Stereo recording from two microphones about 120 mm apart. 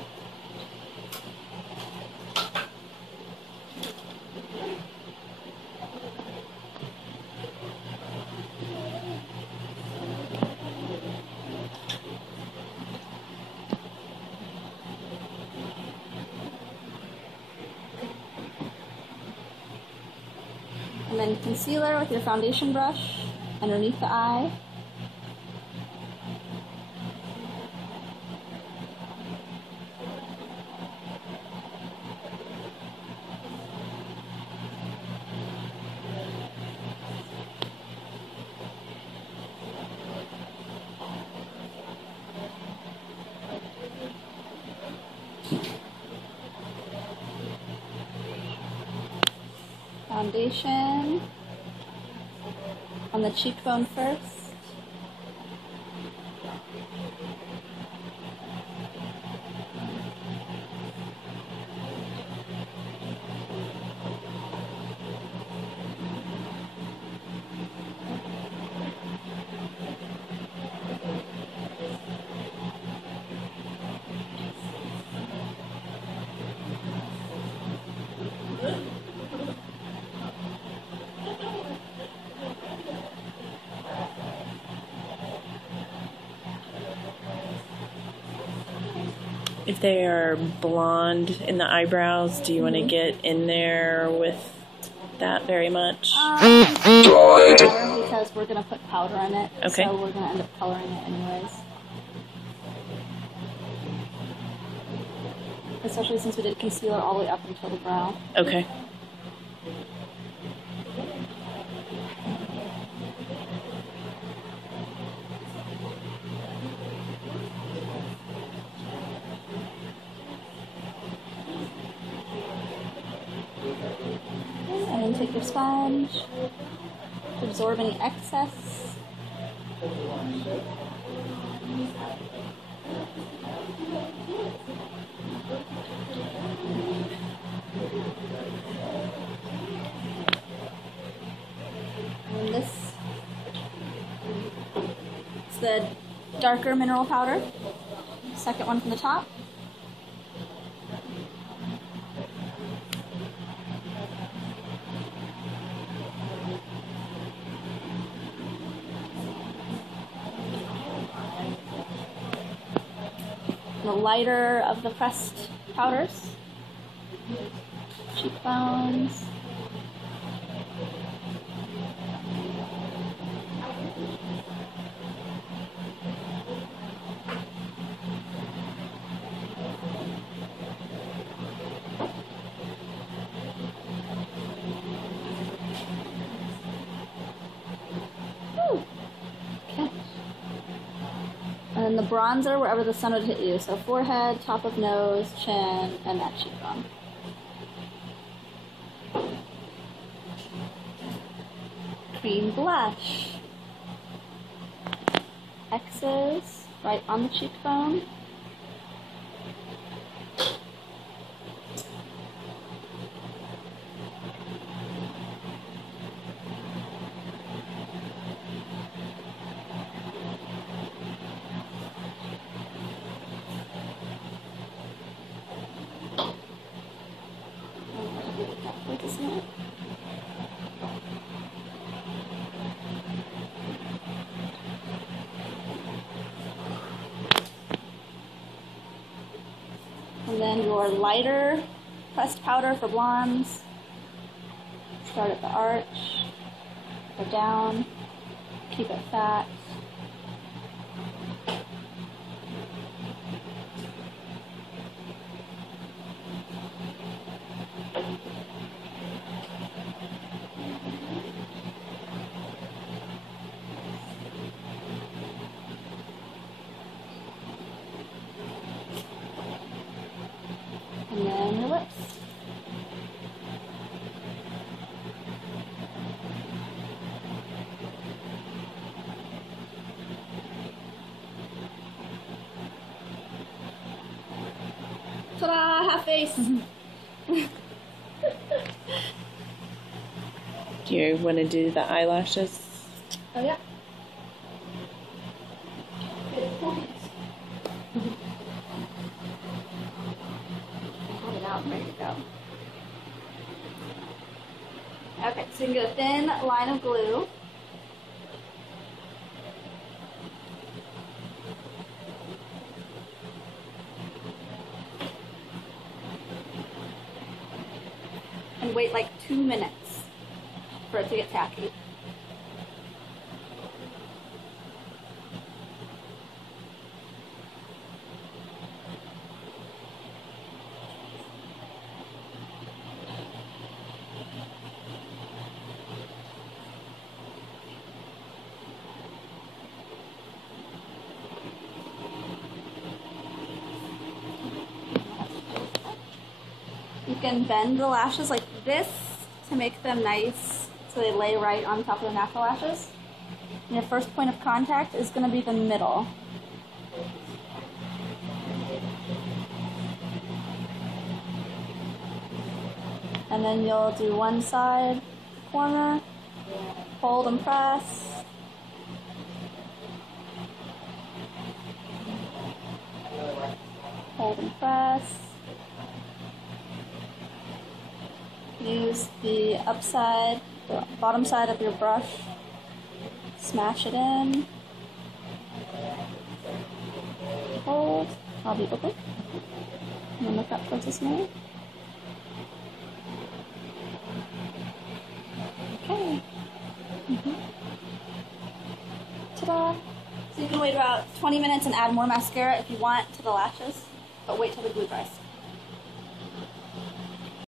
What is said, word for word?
And then concealer with your foundation brush underneath the eye. Foundation on the cheekbone first. If they are blonde in the eyebrows, do you want to get in there with that very much? Um, because we're going to put powder on it, okay. So we're going to end up coloring it anyways. Especially since we did concealer all the way up until the brow. Okay. And then take your sponge to absorb any excess. And this is the darker mineral powder, second one from the top. The lighter of the pressed powders, cheekbones, and the bronzer wherever the sun would hit you. So forehead, top of nose, chin, and that cheekbone. Cream blush. X's right on the cheekbone. And then your lighter pressed powder for blondes. Start at the arch, go down, keep it fat. And then your lips. Ta-da! Half face! Do you want to do the eyelashes? Oh yeah. Ready to go. Okay, so you can get a thin line of glue. And wait like two minutes for it to get tacky. You can bend the lashes like this to make them nice so they lay right on top of the natural lashes. And your first point of contact is going to be the middle. And then you'll do one side, corner, hold and press. Hold and press. Use the upside, the bottom side of your brush, smash it in, hold, I'll be open, and then look up towards this mirror. Okay. Mm-hmm. Ta-da! So you can wait about twenty minutes and add more mascara if you want to the lashes, but wait till the glue dries.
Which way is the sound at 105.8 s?
Centre (ahead or behind).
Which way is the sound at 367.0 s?
5° right (ahead or behind).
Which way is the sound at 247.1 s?
Centre (ahead or behind).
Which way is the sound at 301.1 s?
Centre (ahead or behind).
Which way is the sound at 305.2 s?
Centre (ahead or behind).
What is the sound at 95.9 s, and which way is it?
Radio, 5° left (ahead or behind).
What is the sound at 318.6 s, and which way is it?
A woman's voice, centre (ahead or behind).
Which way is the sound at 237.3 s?
Centre (ahead or behind).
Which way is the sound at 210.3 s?
Centre (ahead or behind).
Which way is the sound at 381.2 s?
Centre (ahead or behind).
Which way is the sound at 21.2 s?
Centre (ahead or behind).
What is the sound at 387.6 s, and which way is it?
Speech, 5° right (ahead or behind).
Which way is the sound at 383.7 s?
Centre (ahead or behind).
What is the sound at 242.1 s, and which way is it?
A woman's voice, 5° right (ahead or behind).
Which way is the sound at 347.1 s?
Centre (ahead or behind).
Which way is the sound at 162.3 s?
Centre (ahead or behind).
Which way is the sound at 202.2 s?
Centre (ahead or behind).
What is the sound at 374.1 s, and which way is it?
Speech, 10° right (ahead or behind).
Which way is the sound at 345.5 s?
5° left (ahead or behind).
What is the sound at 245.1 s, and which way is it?
A woman's voice, centre (ahead or behind).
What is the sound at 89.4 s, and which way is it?
A woman's voice, 5° left (ahead or behind).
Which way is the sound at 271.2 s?
Centre (ahead or behind).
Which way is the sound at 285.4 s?
45° right (ahead or behind).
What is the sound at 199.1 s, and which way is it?
Vehicle, centre (ahead or behind).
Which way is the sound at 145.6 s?
Centre (ahead or behind).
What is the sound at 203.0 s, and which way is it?
Speech, centre (ahead or behind).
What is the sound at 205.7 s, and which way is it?
Speech, 5° right (ahead or behind).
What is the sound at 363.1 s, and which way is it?
Speech, centre (ahead or behind).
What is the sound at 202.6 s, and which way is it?
Speech, 15° right (ahead or behind).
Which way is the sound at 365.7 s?
30° right (ahead or behind).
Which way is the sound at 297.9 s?
Centre (ahead or behind).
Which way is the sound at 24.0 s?
40° right (ahead or behind).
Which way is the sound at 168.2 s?
Centre (ahead or behind).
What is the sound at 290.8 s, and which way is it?
Speech, centre (ahead or behind).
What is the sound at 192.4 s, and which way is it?
A woman's voice, 20° right (ahead or behind).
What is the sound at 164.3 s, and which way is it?
A woman's voice, 15° right (ahead or behind).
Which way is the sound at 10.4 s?
Centre (ahead or behind).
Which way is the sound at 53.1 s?
Centre (ahead or behind).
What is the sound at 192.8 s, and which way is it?
Speech, centre (ahead or behind).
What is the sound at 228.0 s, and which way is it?
Vehicle, centre (ahead or behind).